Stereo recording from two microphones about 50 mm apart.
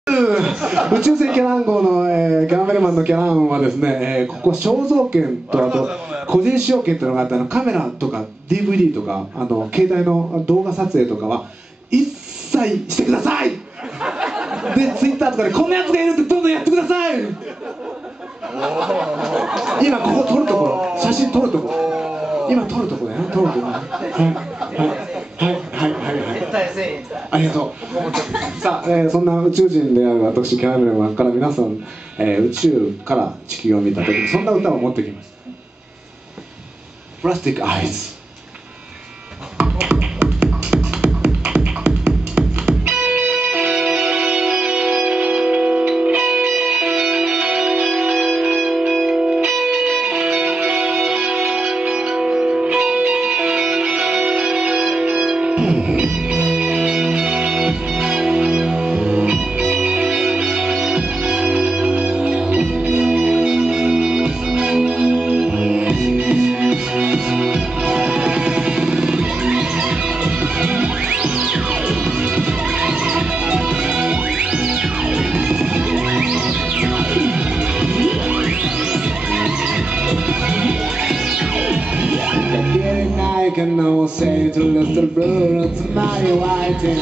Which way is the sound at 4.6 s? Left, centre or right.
Centre.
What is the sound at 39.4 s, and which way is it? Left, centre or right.
Music, centre.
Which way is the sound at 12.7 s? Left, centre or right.
Centre.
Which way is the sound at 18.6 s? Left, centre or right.
Centre.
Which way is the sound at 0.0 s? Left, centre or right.
Centre.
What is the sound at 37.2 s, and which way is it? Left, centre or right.
Speech, centre.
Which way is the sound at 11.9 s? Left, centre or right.
Centre.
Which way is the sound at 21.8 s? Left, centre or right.
Centre.